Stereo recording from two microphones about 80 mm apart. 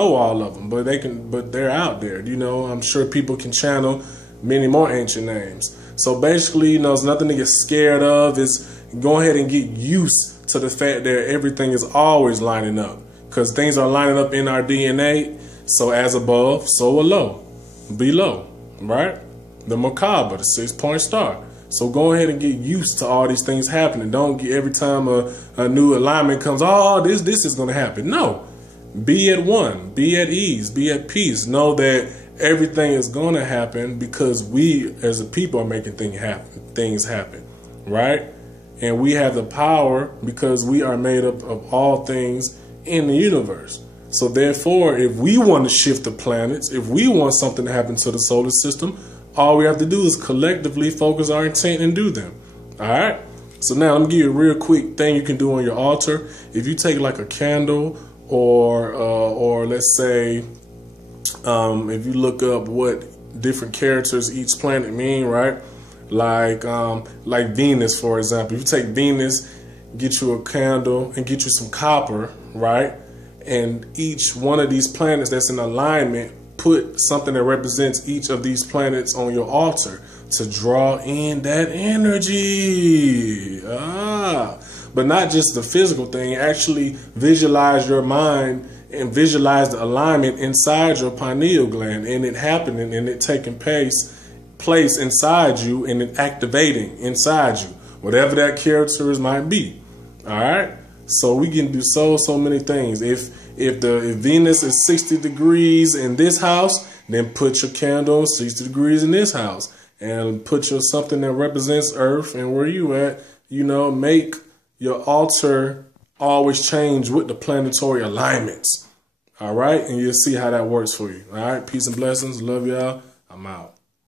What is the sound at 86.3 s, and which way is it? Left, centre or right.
A man's voice, centre.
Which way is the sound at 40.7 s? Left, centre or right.
Right.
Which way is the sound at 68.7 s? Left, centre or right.
Centre.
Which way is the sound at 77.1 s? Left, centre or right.
Right.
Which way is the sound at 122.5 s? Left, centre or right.
Right.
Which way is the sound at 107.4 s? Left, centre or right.
Right.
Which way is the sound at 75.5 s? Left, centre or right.
Right.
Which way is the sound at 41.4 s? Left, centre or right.
Right.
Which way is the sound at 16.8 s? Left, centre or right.
Right.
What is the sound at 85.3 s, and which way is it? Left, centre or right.
A man's voice, centre.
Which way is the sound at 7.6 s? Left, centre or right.
Right.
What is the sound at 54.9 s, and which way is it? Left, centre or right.
Speech, right.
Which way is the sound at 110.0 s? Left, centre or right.
Right.